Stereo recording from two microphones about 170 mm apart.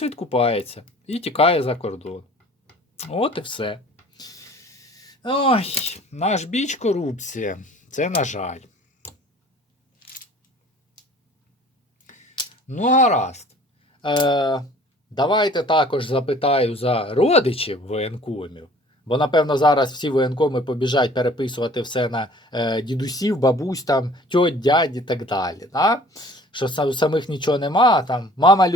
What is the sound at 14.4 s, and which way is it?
Speech, 25° left (ahead or behind).